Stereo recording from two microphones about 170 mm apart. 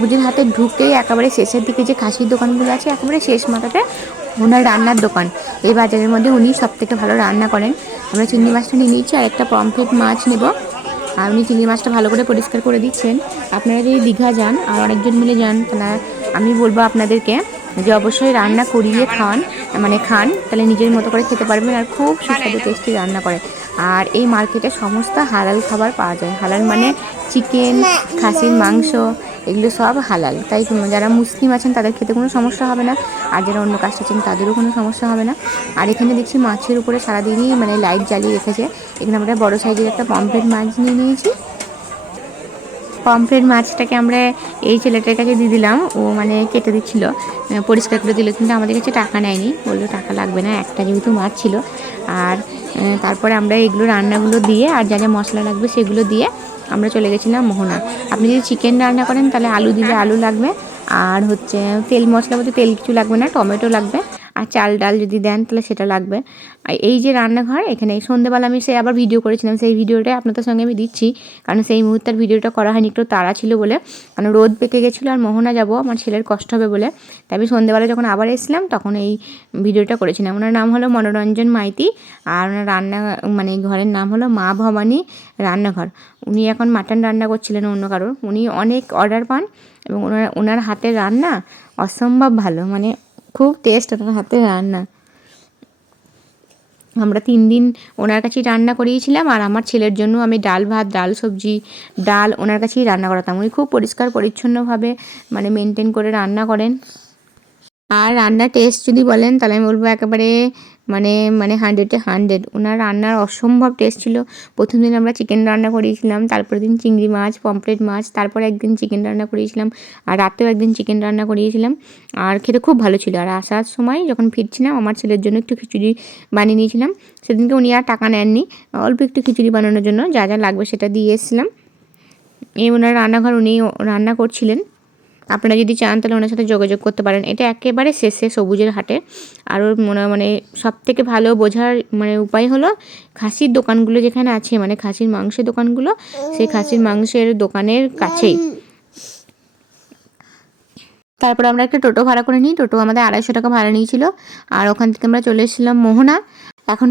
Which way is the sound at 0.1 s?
20° right (ahead or behind).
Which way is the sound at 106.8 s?
30° right (ahead or behind).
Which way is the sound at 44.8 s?
10° right (ahead or behind).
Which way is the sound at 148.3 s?
15° left (ahead or behind).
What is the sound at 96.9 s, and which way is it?
Speech, 15° right (ahead or behind).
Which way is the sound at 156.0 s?
25° right (ahead or behind).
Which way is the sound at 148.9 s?
Centre (ahead or behind).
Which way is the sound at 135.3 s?
15° right (ahead or behind).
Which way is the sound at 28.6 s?
15° right (ahead or behind).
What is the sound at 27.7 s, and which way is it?
A child's voice, 50° right (ahead or behind).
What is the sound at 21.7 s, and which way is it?
Speech, 5° right (ahead or behind).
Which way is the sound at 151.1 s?
40° right (ahead or behind).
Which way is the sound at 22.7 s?
15° right (ahead or behind).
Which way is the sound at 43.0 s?
15° right (ahead or behind).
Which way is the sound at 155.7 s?
10° right (ahead or behind).